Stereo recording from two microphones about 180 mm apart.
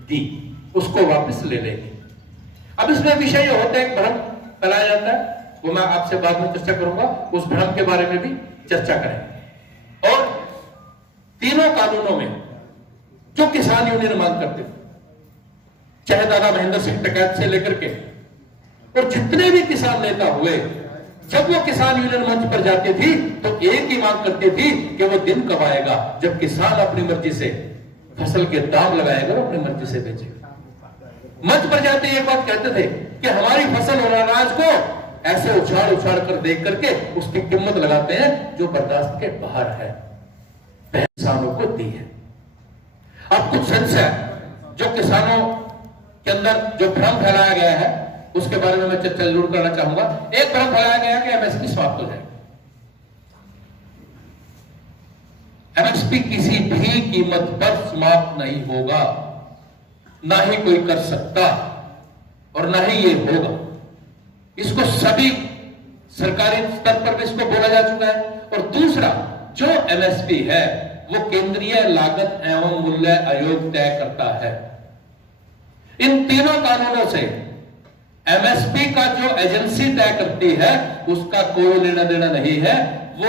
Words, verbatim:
दी, उसको वापस ले लेंगे। अब इसमें विषय ये होता है, एक भ्रम फैलाया जाता है, वो मैं आपसे बाद में चर्चा करूंगा, उस भ्रम के बारे में भी चर्चा करेंगे। और तीनों कानूनों में जो किसान यूनियन मांग करते थे, चाहे दादा महेंद्र सिंह टिकैत से लेकर के और जितने भी किसान नेता हुए, जब वो किसान यूनियन मंच पर जाती थी तो एक ही मांग करती थी कि वो दिन कब आएगा जब किसान अपनी मर्जी से फसल के दाम लगाएगा और अपनी मर्जी से बेचेगा। मंच पर जाते एक बात कहते थे कि हमारी फसल और अनाज को ऐसे उछाड़ उछाड़ कर देख करके उसकी कीमत लगाते हैं जो बर्दाश्त के बाहर है, किसानों को दी है। अब कुछ सेंस है जो किसानों के अंदर जो भ्रम फैलाया गया है उसके बारे में मैं चर्चा जरूर करना चाहूंगा। एक भ्रम फैलाया गया कि एमएसपी समाप्त हो जाएगी। एमएसपी किसी भी कीमत पर समाप्त नहीं होगा, ना ही कोई कर सकता और ना ही ये होगा। इसको सभी सरकारी स्तर पर भी इसको बोला जा चुका है। और दूसरा, जो एमएसपी है वो केंद्रीय लागत एवं मूल्य आयोग तय करता है। इन तीनों कानूनों से एमएसपी का जो एजेंसी तय करती है उसका कोई लेना देना नहीं है।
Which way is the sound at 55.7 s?
65° right (ahead or behind).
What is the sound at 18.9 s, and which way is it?
A man's voice, 65° right (ahead or behind).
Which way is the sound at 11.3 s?
60° right (ahead or behind).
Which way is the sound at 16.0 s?
60° right (ahead or behind).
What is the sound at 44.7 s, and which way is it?
A man's voice, 65° right (ahead or behind).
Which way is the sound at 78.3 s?
65° right (ahead or behind).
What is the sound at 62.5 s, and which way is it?
A man's voice, 65° right (ahead or behind).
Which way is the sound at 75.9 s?
65° right (ahead or behind).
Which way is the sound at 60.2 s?
65° right (ahead or behind).